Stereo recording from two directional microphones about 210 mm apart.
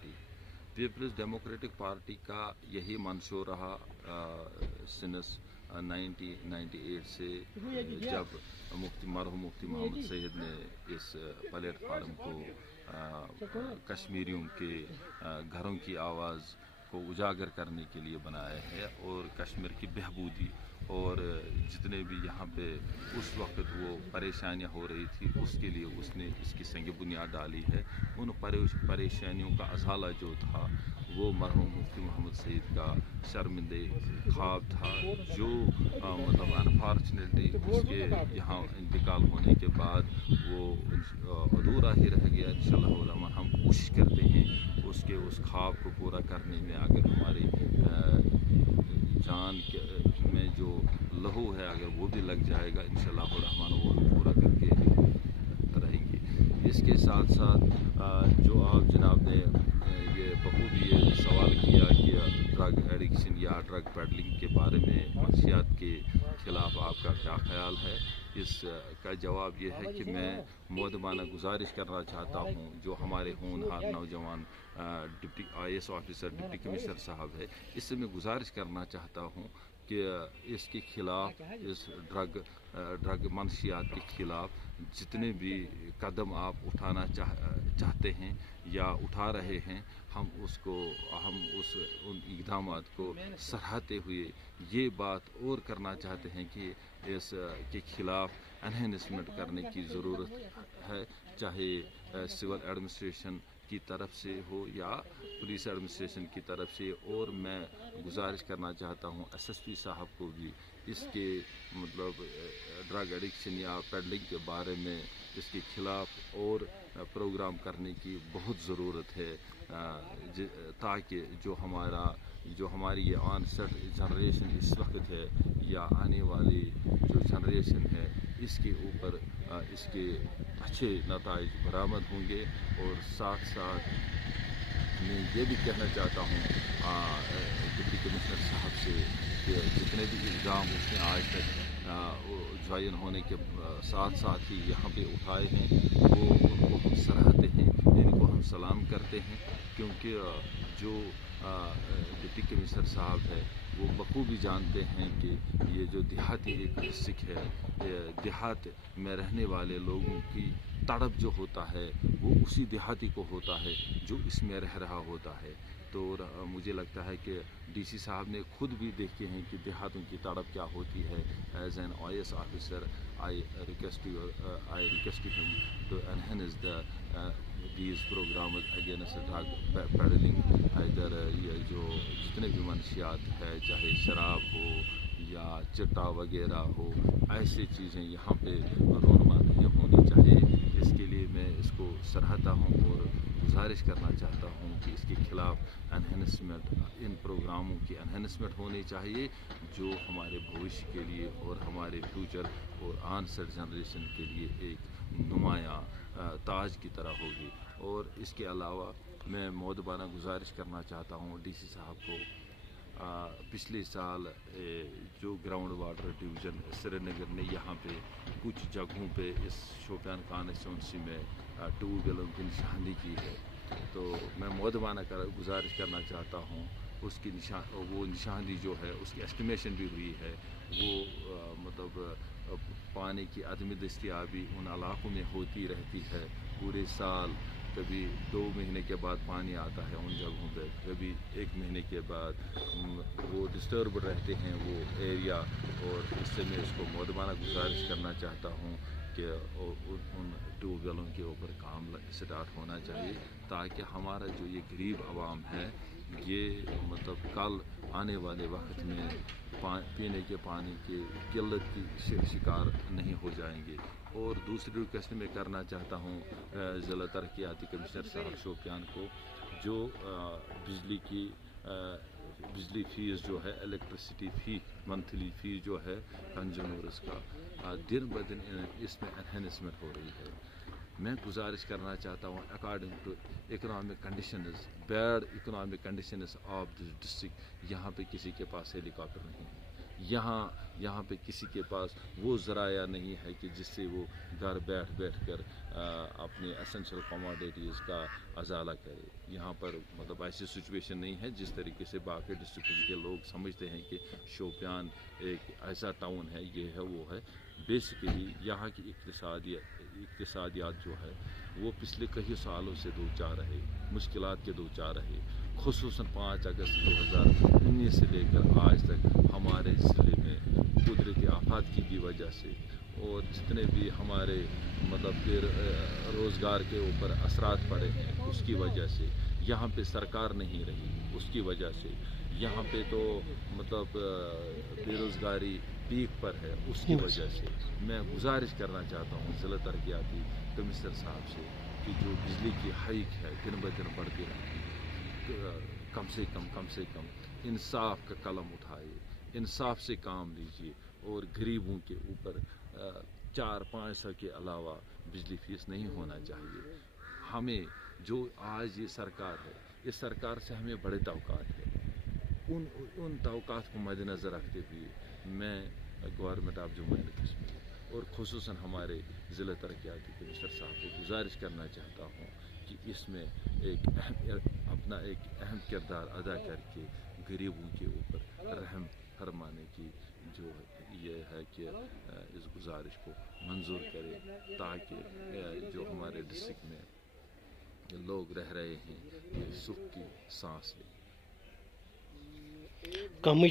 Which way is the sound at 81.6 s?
5° right (ahead or behind).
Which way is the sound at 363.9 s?
20° right (ahead or behind).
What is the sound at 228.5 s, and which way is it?
Speech, 15° right (ahead or behind).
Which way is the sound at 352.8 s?
10° right (ahead or behind).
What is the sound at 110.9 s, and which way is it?
Speech, 25° right (ahead or behind).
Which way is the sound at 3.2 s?
20° right (ahead or behind).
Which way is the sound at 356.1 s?
Centre (ahead or behind).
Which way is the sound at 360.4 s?
25° right (ahead or behind).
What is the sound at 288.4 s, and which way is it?
Speech, 20° right (ahead or behind).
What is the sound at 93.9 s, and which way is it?
Speech, 20° right (ahead or behind).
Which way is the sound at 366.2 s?
Centre (ahead or behind).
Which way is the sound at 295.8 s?
Centre (ahead or behind).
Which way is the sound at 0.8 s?
15° right (ahead or behind).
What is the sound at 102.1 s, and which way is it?
Speech, 20° right (ahead or behind).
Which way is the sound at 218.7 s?
10° right (ahead or behind).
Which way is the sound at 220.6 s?
20° right (ahead or behind).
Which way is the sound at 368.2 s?
25° right (ahead or behind).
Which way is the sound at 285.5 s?
Centre (ahead or behind).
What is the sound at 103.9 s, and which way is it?
Speech, centre (ahead or behind).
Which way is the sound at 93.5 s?
Centre (ahead or behind).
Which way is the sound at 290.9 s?
20° right (ahead or behind).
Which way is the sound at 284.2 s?
20° right (ahead or behind).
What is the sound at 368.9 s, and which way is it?
Speech, 25° right (ahead or behind).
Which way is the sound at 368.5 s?
Centre (ahead or behind).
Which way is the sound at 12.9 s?
5° right (ahead or behind).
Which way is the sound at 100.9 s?
10° right (ahead or behind).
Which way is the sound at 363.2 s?
5° left (ahead or behind).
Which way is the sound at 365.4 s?
25° right (ahead or behind).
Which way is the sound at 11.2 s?
15° right (ahead or behind).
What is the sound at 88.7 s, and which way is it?
Speech, 10° right (ahead or behind).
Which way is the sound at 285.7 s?
10° right (ahead or behind).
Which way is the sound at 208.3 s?
15° right (ahead or behind).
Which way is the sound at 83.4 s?
20° right (ahead or behind).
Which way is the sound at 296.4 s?
30° right (ahead or behind).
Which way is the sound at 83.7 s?
Centre (ahead or behind).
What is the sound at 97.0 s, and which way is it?
Speech, 15° right (ahead or behind).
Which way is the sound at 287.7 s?
Centre (ahead or behind).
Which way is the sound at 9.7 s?
10° right (ahead or behind).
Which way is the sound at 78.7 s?
5° right (ahead or behind).